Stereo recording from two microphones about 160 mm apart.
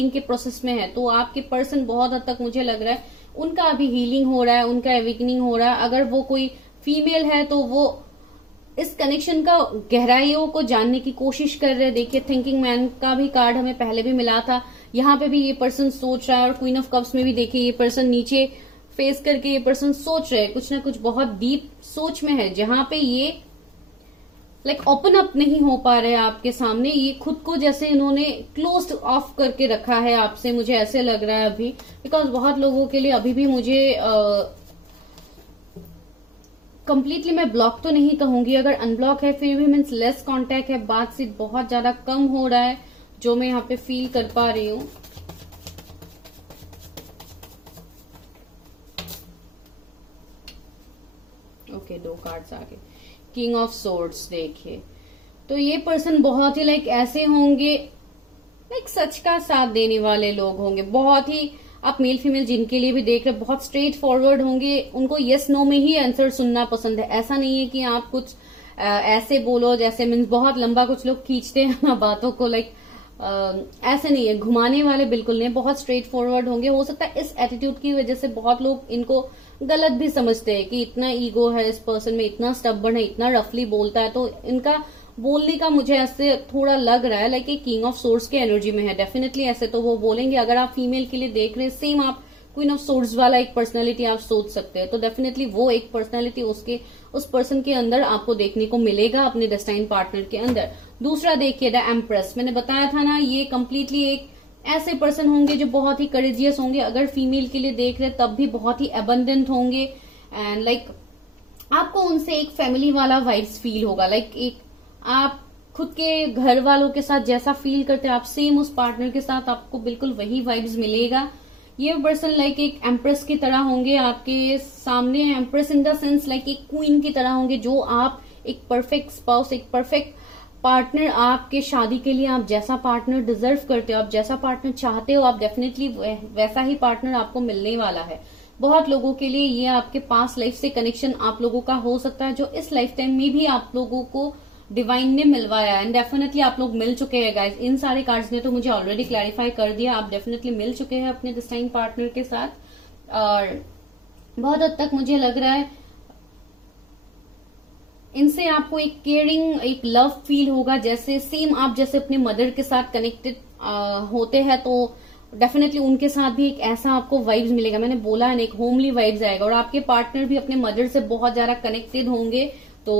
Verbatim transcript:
के प्रोसेस में है, तो आपके पर्सन बहुत हद तक मुझे लग रहा है उनका अभी हीलिंग हो रहा है, उनका एवेकनिंग हो रहा है। अगर वो कोई फीमेल है तो वो इस कनेक्शन का गहराइयों को जानने की कोशिश कर रहे हैं। देखिए थिंकिंग मैन का भी कार्ड हमें पहले भी मिला था, यहाँ पे भी ये पर्सन सोच रहा है। और क्वीन ऑफ कप्स में भी देखिए ये पर्सन नीचे फेस करके ये पर्सन सोच रहे हैं, कुछ ना कुछ बहुत डीप सोच में है, जहां पे ये लाइक ओपन अप नहीं हो पा रहे आपके सामने। ये खुद को जैसे इन्होंने क्लोज्ड ऑफ करके रखा है आपसे, मुझे ऐसे लग रहा है अभी। बिकॉज बहुत लोगों के लिए अभी भी मुझे कंप्लीटली uh, मैं ब्लॉक तो नहीं कहूंगी, अगर अनब्लॉक है फिर भी मीन्स लेस कांटेक्ट है, बातचीत बहुत ज्यादा कम हो रहा है, जो मैं यहाँ पे फील कर पा रही हूँ। ओके okay, दो कार्ड्स आगे, किंग ऑफ सोर्ड्स। देखिए तो ये पर्सन बहुत ही लाइक ऐसे होंगे, लाइक सच का साथ देने वाले लोग होंगे, बहुत ही, आप मेल फीमेल जिनके लिए भी देख रहे बहुत स्ट्रेट फॉरवर्ड होंगे, उनको यस नो में ही आंसर सुनना पसंद है। ऐसा नहीं है कि आप कुछ आ, ऐसे बोलो जैसे मीन्स बहुत लंबा कुछ लोग खींचते हैं ना बातों को, लाइक ऐसे नहीं है, घुमाने वाले बिल्कुल नहीं, बहुत स्ट्रेट फॉरवर्ड होंगे। हो सकता है इस एटीट्यूड की वजह से बहुत लोग इनको गलत भी समझते हैं कि इतना ईगो है इस पर्सन में, इतना स्टबर्न है, इतना रफली बोलता है, तो इनका बोलने का मुझे ऐसे थोड़ा लग रहा है लाइक ये किंग ऑफ सोर्ड्स के एनर्जी में है। डेफिनेटली ऐसे तो वो बोलेंगे। अगर आप फीमेल के लिए देख रहे हैं, सेम आप क्वीन ऑफ सोर्ड्स वाला एक पर्सनैलिटी आप सोच सकते हैं, तो डेफिनेटली वो एक पर्सनैलिटी उसके उस पर्सन के अंदर आपको देखने को मिलेगा, अपने डेस्टाइन पार्टनर के अंदर। दूसरा देखिए द एम्प्रेस, मैंने बताया था ना ये कंप्लीटली एक ऐसे पर्सन होंगे जो बहुत ही करेजियस होंगे। अगर फीमेल के लिए देख रहे तब भी बहुत ही अबंडेंट होंगे, एंड लाइक like, आपको उनसे एक फैमिली वाला वाइब्स फील होगा, लाइक like, एक आप खुद के घर वालों के साथ जैसा फील करते हैं आप सेम उस पार्टनर के साथ आपको बिल्कुल वही वाइब्स मिलेगा। ये पर्सन लाइक एक एम्प्रेस की तरह होंगे आपके सामने, empress in the sense like एक क्वीन की तरह होंगे, जो आप एक परफेक्ट स्पाउस, एक परफेक्ट पार्टनर, आपके शादी के लिए आप जैसा पार्टनर डिजर्व करते हो, आप जैसा पार्टनर चाहते हो, आप डेफिनेटली वैसा ही पार्टनर आपको मिलने वाला है। बहुत लोगों के लिए ये आपके पास्ट लाइफ से कनेक्शन आप लोगों का हो सकता है, जो इस लाइफ टाइम में भी आप लोगों को डिवाइन ने मिलवाया है। एंड डेफिनेटली आप लोग मिल चुके हैं गाइस, इन सारे कार्ड्स ने तो मुझे ऑलरेडी क्लैरिफाई कर दिया, आप डेफिनेटली मिल चुके हैं अपने डेस्टाइन पार्टनर के साथ। और बहुत हद तक मुझे लग रहा है इनसे आपको एक केयरिंग, एक लव फील होगा, जैसे सेम आप जैसे अपने मदर के साथ कनेक्टेड होते हैं, तो डेफिनेटली उनके साथ भी एक ऐसा आपको वाइब्स मिलेगा। मैंने बोला है एक होमली वाइब्स आएगा, और आपके पार्टनर भी अपने मदर से बहुत ज्यादा कनेक्टेड होंगे,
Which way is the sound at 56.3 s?
55° right (ahead or behind).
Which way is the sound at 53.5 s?
55° right (ahead or behind).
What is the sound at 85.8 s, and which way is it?
Speech, 50° right (ahead or behind).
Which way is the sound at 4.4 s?
55° right (ahead or behind).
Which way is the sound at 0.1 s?
50° right (ahead or behind).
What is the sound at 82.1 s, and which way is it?
Speech, 50° right (ahead or behind).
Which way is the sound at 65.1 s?
55° right (ahead or behind).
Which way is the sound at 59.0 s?
55° right (ahead or behind).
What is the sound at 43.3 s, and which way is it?
Speech, 55° right (ahead or behind).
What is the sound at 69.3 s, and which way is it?
Speech, 55° right (ahead or behind).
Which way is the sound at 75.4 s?
50° right (ahead or behind).